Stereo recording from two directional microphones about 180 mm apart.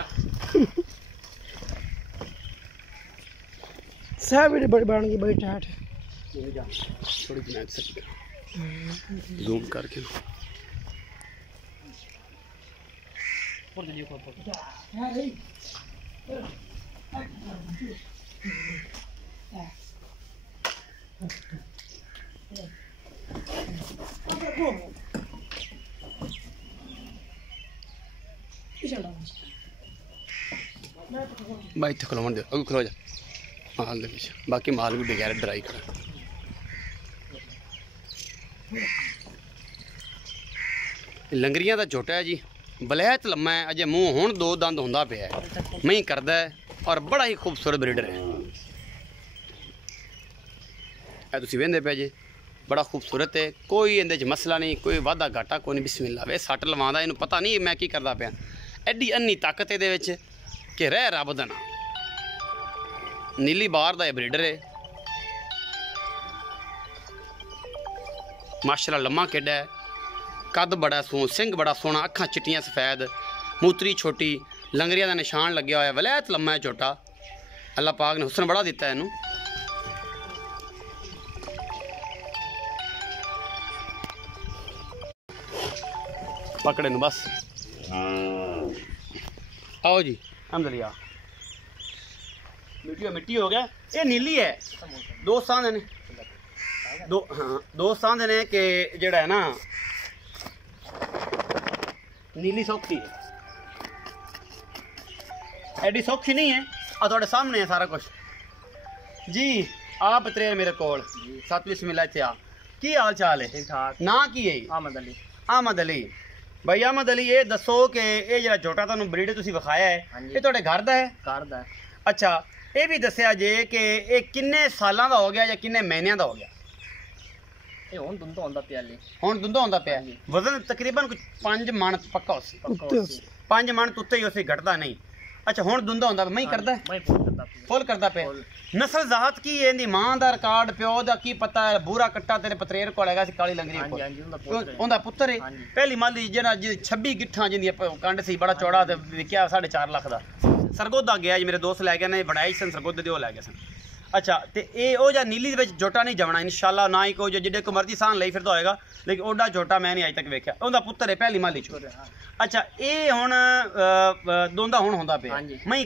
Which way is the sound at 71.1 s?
5° left (ahead or behind).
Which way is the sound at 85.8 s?
25° right (ahead or behind).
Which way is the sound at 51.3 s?
Centre (ahead or behind).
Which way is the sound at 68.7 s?
5° right (ahead or behind).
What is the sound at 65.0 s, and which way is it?
Music, 25° right (ahead or behind).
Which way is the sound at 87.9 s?
40° left (ahead or behind).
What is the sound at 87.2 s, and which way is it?
Speech, 15° right (ahead or behind).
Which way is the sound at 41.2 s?
5° right (ahead or behind).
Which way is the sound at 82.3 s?
25° right (ahead or behind).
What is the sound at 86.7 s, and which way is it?
Speech, 10° right (ahead or behind).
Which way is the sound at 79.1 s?
20° right (ahead or behind).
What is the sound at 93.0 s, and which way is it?
Speech, centre (ahead or behind).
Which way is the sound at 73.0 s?
15° right (ahead or behind).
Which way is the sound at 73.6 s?
5° left (ahead or behind).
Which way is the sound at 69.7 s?
20° right (ahead or behind).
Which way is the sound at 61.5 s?
25° right (ahead or behind).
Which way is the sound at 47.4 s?
Centre (ahead or behind).